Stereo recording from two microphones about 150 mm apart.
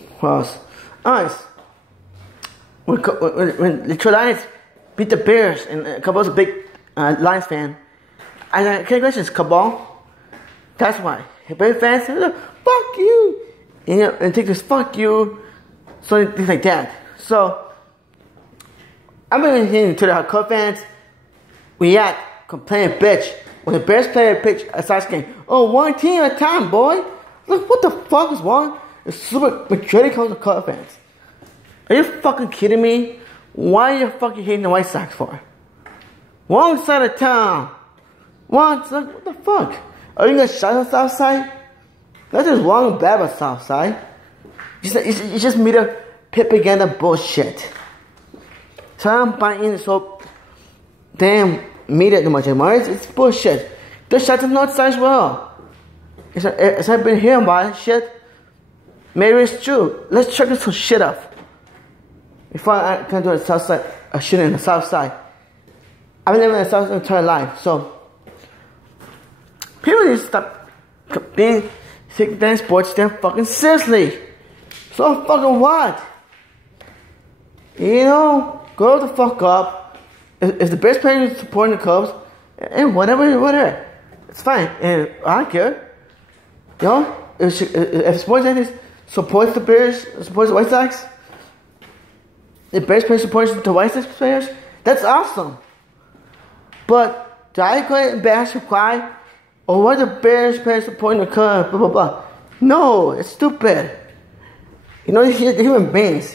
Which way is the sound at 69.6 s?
40° left (ahead or behind).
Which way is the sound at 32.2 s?
45° left (ahead or behind).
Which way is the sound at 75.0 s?
35° left (ahead or behind).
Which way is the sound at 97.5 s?
25° left (ahead or behind).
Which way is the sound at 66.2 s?
30° left (ahead or behind).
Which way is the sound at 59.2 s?
35° left (ahead or behind).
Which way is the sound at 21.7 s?
35° left (ahead or behind).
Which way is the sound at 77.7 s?
25° left (ahead or behind).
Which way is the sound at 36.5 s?
40° left (ahead or behind).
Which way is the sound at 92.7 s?
30° left (ahead or behind).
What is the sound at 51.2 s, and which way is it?
Speech, 30° left (ahead or behind).